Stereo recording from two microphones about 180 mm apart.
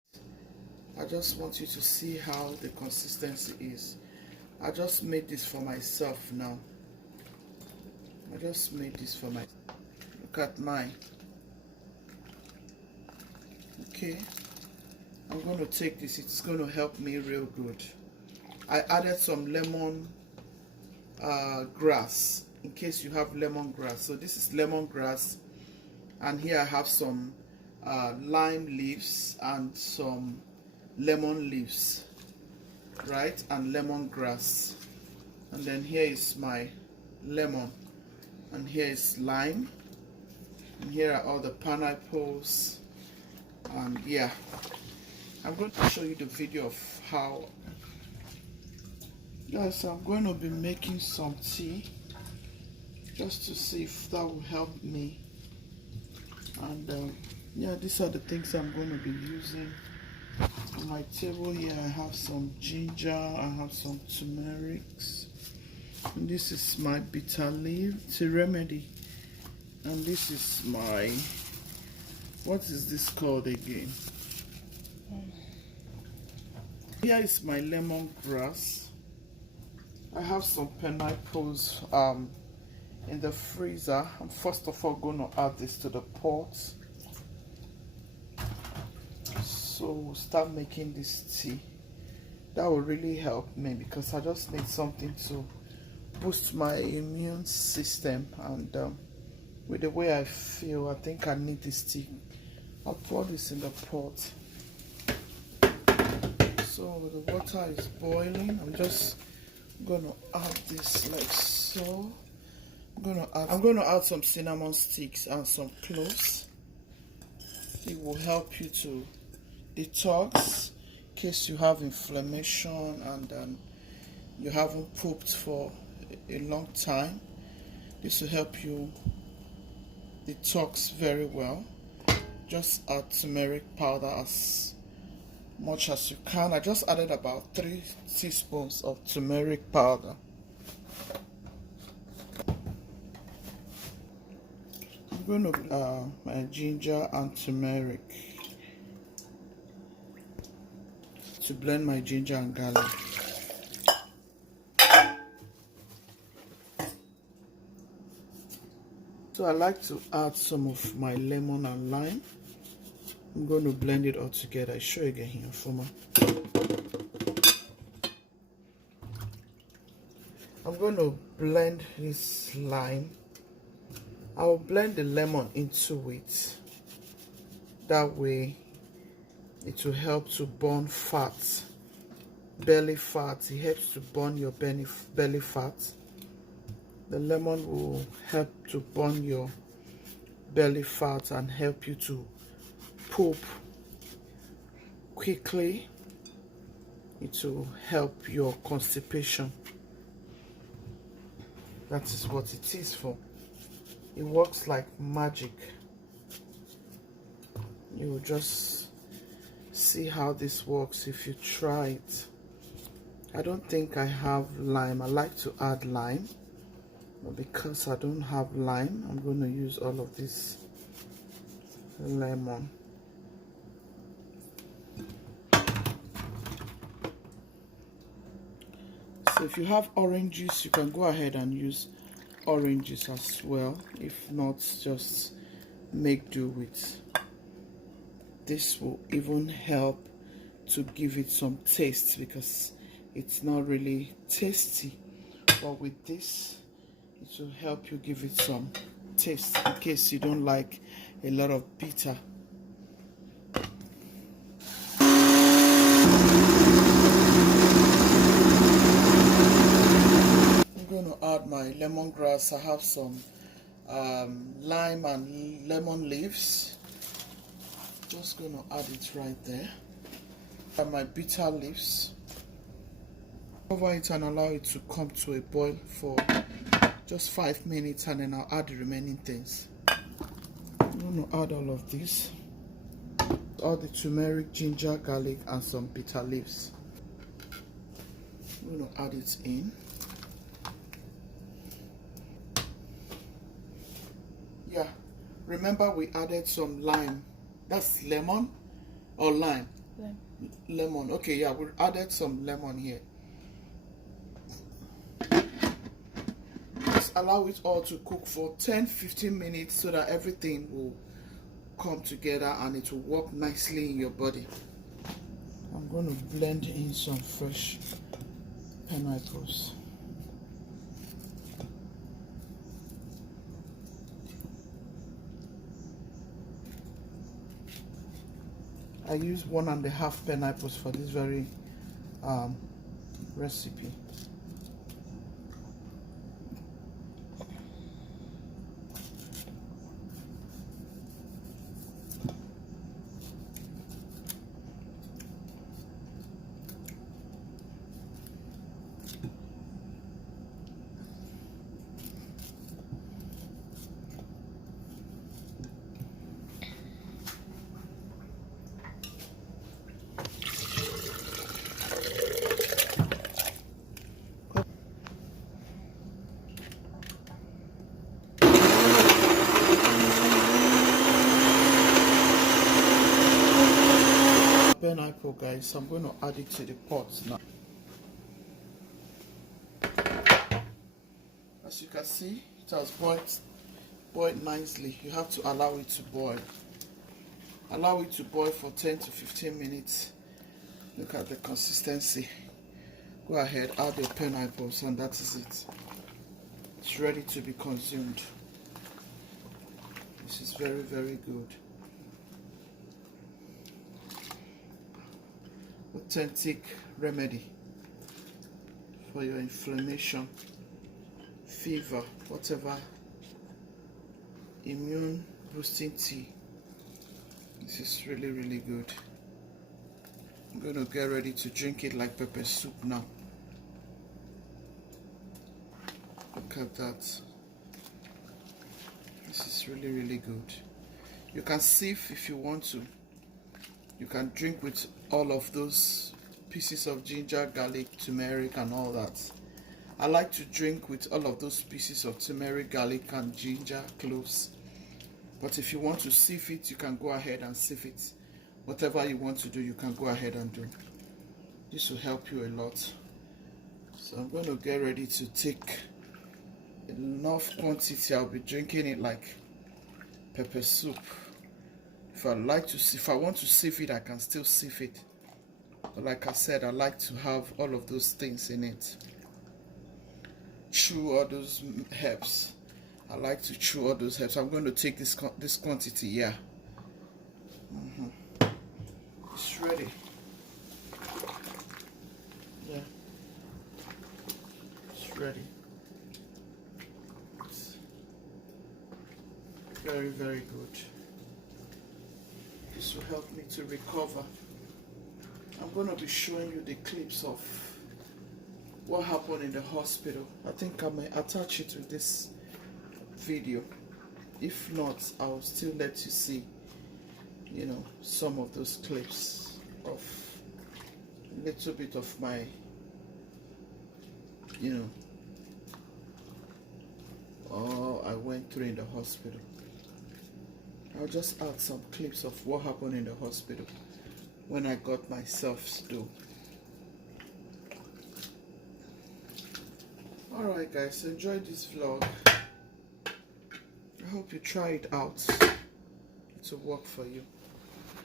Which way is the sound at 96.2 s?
10° left (ahead or behind).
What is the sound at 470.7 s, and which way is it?
Speech, 75° right (ahead or behind).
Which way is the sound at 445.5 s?
75° right (ahead or behind).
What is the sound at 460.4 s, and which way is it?
Speech, 75° right (ahead or behind).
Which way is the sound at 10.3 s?
75° right (ahead or behind).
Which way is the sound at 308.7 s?
60° right (ahead or behind).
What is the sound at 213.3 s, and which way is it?
Speech, 10° left (ahead or behind).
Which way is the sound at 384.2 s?
55° right (ahead or behind).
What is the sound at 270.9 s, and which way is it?
Speech, 65° right (ahead or behind).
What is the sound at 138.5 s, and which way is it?
Speech, 35° right (ahead or behind).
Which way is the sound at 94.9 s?
15° right (ahead or behind).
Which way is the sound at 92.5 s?
20° left (ahead or behind).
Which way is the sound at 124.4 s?
55° right (ahead or behind).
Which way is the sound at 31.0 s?
70° right (ahead or behind).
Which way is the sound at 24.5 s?
65° right (ahead or behind).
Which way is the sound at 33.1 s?
70° right (ahead or behind).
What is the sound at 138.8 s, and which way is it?
Speech, 15° right (ahead or behind).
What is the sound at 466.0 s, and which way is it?
Speech, 80° right.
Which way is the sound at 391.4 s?
65° right (ahead or behind).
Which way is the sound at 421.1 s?
70° right (ahead or behind).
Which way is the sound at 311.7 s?
75° right (ahead or behind).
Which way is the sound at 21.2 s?
65° right (ahead or behind).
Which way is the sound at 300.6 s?
70° right (ahead or behind).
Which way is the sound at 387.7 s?
70° right (ahead or behind).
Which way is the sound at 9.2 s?
60° right (ahead or behind).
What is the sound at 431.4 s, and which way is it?
Speech, 70° right (ahead or behind).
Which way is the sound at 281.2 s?
40° left (ahead or behind).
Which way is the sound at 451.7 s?
75° right (ahead or behind).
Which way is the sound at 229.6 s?
40° left (ahead or behind).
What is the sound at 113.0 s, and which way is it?
A woman's voice, 70° right (ahead or behind).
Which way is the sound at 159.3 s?
15° left (ahead or behind).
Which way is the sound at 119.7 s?
45° right (ahead or behind).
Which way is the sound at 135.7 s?
40° right (ahead or behind).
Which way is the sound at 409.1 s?
60° right (ahead or behind).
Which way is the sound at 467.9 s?
75° right (ahead or behind).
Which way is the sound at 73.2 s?
50° left (ahead or behind).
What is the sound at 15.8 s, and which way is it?
Speech, 70° right (ahead or behind).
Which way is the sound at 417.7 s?
70° right (ahead or behind).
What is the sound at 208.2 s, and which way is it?
Speech, 20° left (ahead or behind).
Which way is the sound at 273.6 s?
65° right (ahead or behind).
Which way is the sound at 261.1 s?
60° right (ahead or behind).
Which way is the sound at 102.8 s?
30° left (ahead or behind).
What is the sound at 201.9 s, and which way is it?
Speech, 5° left (ahead or behind).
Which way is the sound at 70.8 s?
55° left (ahead or behind).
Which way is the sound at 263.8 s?
65° right (ahead or behind).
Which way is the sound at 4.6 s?
60° right (ahead or behind).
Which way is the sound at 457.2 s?
75° right (ahead or behind).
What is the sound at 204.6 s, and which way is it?
Speech, 15° left (ahead or behind).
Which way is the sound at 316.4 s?
30° left (ahead or behind).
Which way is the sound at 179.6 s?
10° left (ahead or behind).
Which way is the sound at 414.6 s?
65° right (ahead or behind).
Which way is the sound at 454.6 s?
60° right (ahead or behind).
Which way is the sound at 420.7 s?
70° right (ahead or behind).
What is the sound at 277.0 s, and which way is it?
Speech, 65° right (ahead or behind).